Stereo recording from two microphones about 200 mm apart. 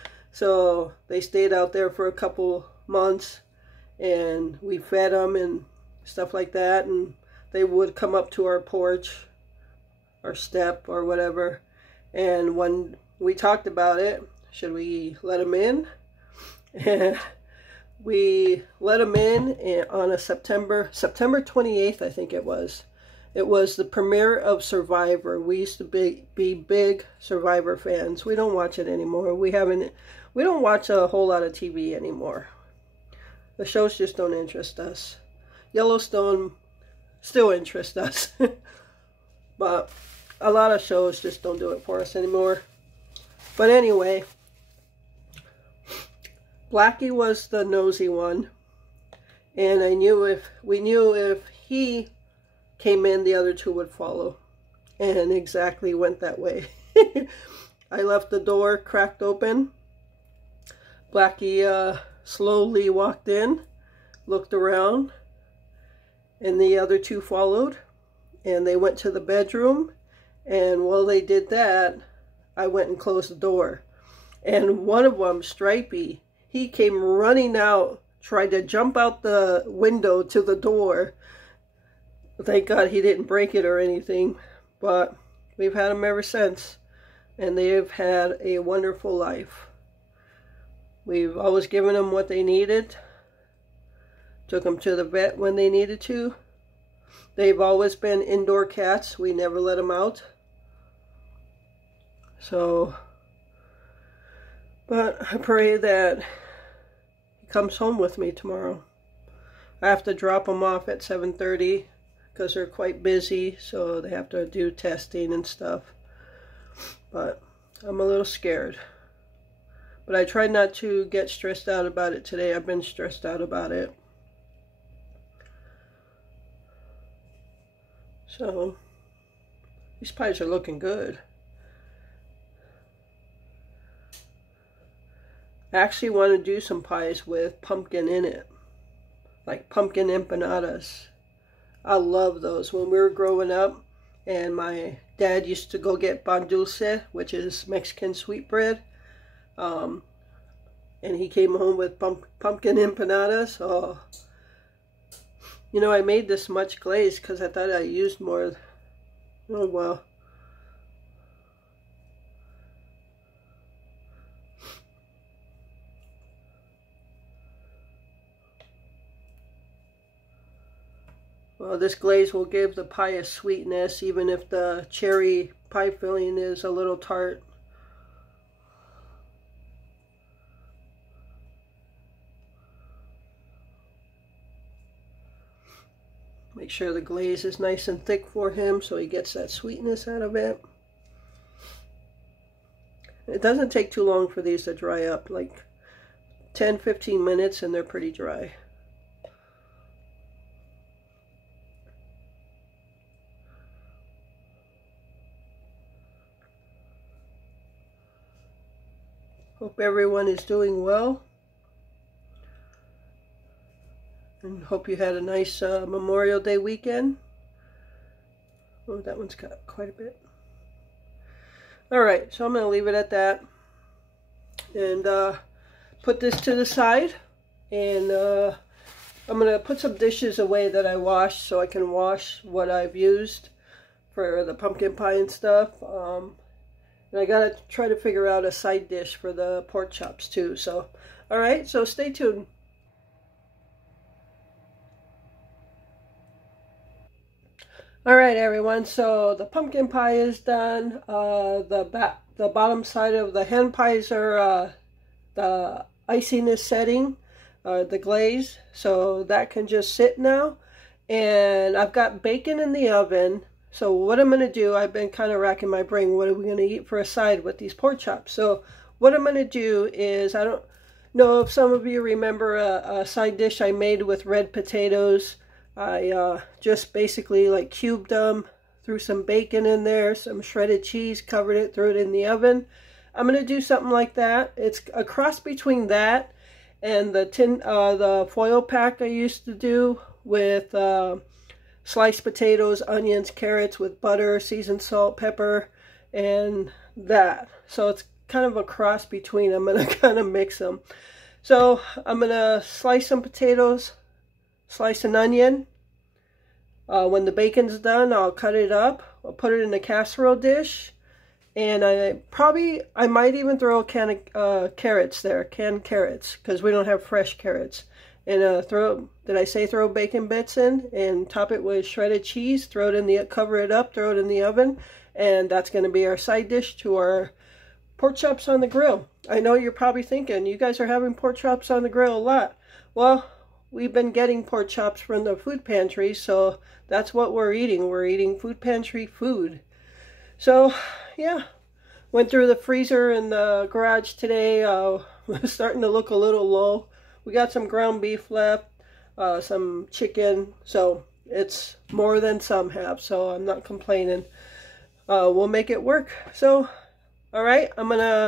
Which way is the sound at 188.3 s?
20° right (ahead or behind).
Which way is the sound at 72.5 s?
15° right (ahead or behind).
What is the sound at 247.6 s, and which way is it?
Speech, 5° right (ahead or behind).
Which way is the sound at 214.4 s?
5° left (ahead or behind).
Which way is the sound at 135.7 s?
10° right (ahead or behind).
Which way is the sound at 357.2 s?
Centre (ahead or behind).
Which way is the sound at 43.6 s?
10° right (ahead or behind).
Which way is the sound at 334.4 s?
20° right (ahead or behind).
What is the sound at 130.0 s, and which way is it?
Speech, 5° right (ahead or behind).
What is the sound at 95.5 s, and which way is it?
Speech, 5° right (ahead or behind).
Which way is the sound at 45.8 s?
30° right (ahead or behind).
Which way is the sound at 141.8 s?
15° right (ahead or behind).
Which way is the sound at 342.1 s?
5° left (ahead or behind).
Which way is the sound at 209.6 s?
10° left (ahead or behind).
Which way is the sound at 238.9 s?
10° right (ahead or behind).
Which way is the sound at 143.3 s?
5° right (ahead or behind).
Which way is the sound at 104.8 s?
10° right (ahead or behind).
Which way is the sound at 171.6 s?
10° right (ahead or behind).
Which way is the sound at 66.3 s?
20° right (ahead or behind).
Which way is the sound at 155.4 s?
10° right (ahead or behind).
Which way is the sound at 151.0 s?
10° right (ahead or behind).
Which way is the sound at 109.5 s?
Centre (ahead or behind).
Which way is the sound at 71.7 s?
20° right (ahead or behind).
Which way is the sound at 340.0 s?
5° right (ahead or behind).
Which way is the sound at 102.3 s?
5° left (ahead or behind).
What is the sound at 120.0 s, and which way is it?
Speech, 5° left (ahead or behind).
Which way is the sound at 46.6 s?
15° right (ahead or behind).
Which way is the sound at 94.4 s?
5° right (ahead or behind).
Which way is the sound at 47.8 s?
10° right (ahead or behind).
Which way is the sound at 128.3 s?
10° right (ahead or behind).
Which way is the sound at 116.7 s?
15° left (ahead or behind).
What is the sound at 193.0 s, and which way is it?
Speech, 10° right (ahead or behind).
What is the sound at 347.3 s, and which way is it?
Speech, 5° right (ahead or behind).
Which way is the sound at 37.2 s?
5° right (ahead or behind).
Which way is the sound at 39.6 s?
25° right (ahead or behind).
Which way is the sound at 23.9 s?
25° right (ahead or behind).